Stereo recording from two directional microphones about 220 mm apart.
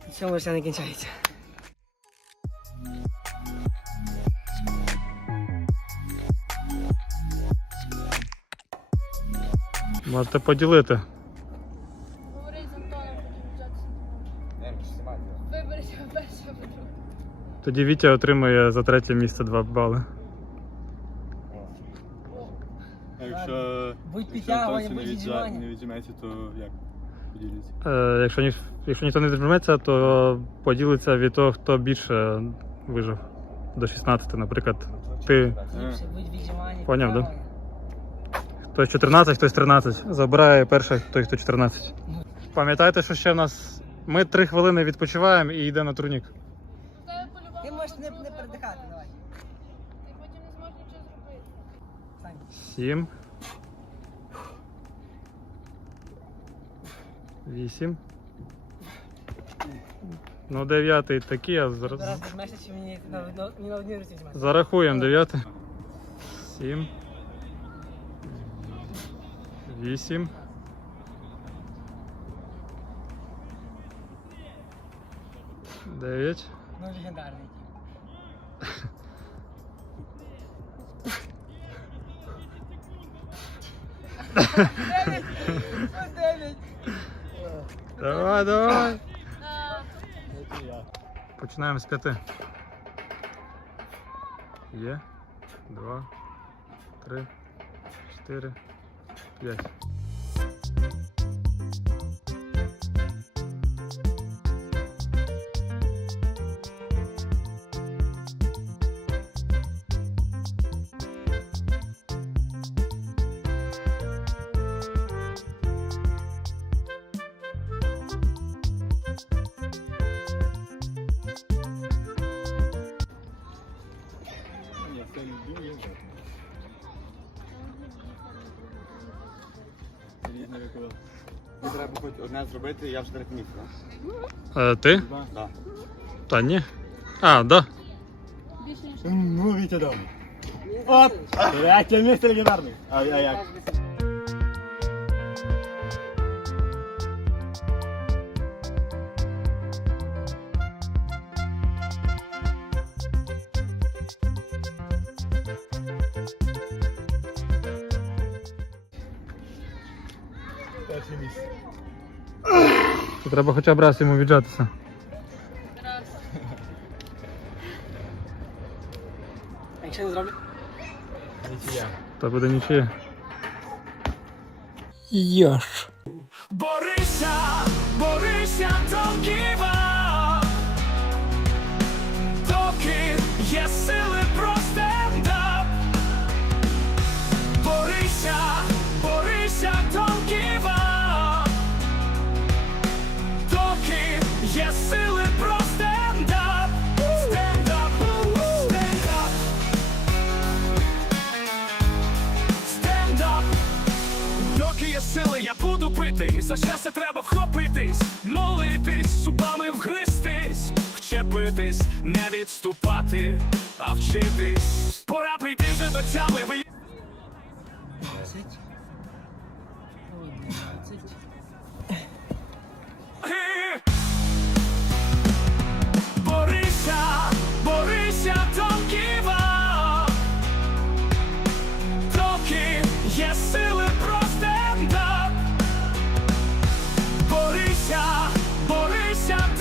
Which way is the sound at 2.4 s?
Centre (ahead or behind).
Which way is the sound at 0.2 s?
Centre (ahead or behind).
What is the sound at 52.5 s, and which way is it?
Speech, 5° right (ahead or behind).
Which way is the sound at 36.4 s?
10° right (ahead or behind).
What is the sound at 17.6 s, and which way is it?
Speech, 5° right (ahead or behind).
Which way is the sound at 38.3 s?
5° right (ahead or behind).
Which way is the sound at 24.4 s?
Centre (ahead or behind).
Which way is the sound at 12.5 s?
Centre (ahead or behind).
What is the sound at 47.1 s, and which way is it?
Vehicle, 20° right (ahead or behind).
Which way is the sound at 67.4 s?
Centre (ahead or behind).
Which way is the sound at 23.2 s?
Centre (ahead or behind).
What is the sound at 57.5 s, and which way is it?
Speech, 5° right (ahead or behind).